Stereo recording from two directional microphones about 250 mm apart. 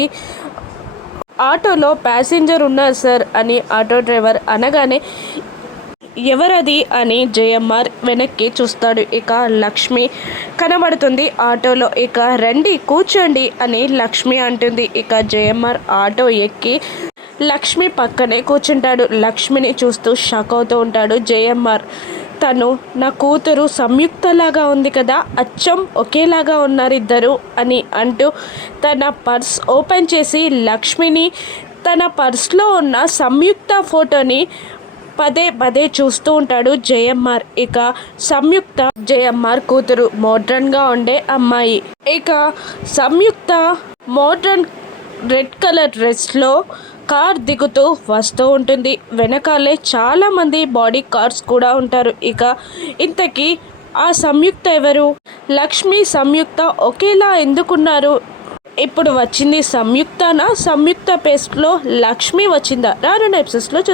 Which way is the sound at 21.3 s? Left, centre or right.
Centre.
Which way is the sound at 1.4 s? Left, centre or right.
Centre.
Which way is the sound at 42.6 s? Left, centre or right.
Centre.